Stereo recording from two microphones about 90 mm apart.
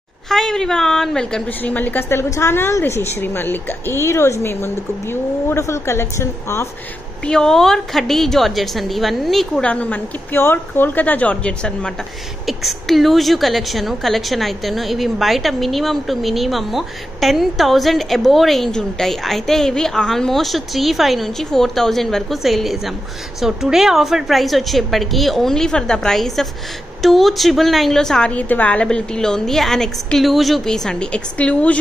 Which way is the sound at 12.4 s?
Centre (ahead or behind).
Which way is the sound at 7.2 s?
5° left (ahead or behind).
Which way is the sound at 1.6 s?
20° left (ahead or behind).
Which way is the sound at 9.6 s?
15° left (ahead or behind).